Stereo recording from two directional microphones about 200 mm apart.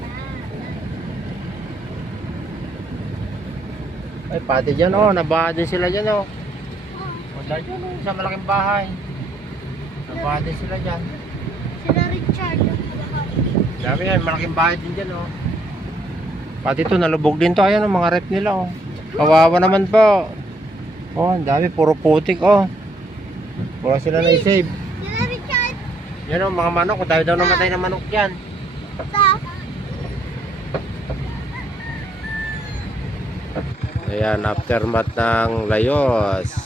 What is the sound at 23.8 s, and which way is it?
Speech, 15° right (ahead or behind).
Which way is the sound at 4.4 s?
25° right (ahead or behind).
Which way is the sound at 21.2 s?
15° right (ahead or behind).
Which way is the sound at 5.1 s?
5° left (ahead or behind).